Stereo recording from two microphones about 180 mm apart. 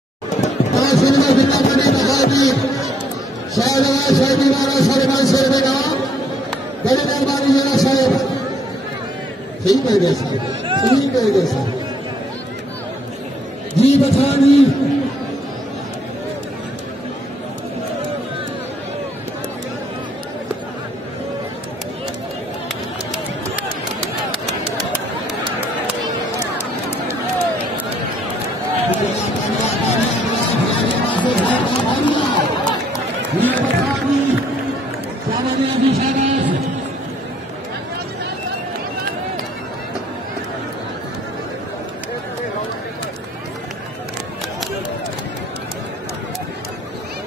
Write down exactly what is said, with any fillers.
बड़ी मेहरबानी जरा साहब ठीक है गया साहब ठीक है गया साहब जी बथानी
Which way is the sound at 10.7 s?
25° right (ahead or behind).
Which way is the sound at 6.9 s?
20° left (ahead or behind).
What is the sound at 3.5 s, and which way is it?
Speech, 20° left (ahead or behind).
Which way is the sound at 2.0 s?
20° left (ahead or behind).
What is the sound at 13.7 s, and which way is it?
A man's voice, 35° left (ahead or behind).